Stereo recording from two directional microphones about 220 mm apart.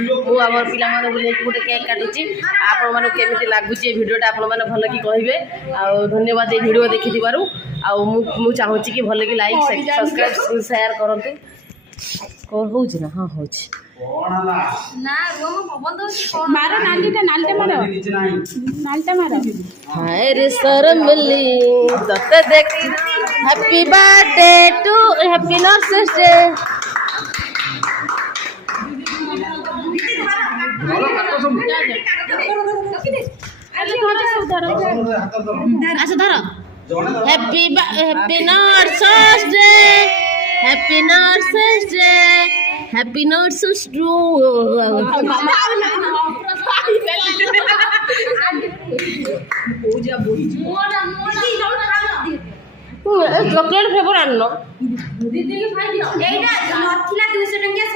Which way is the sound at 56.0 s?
45° right (ahead or behind).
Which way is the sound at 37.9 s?
50° right (ahead or behind).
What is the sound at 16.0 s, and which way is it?
A woman's voice, 30° right (ahead or behind).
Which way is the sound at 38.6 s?
60° right (ahead or behind).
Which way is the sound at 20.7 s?
20° right (ahead or behind).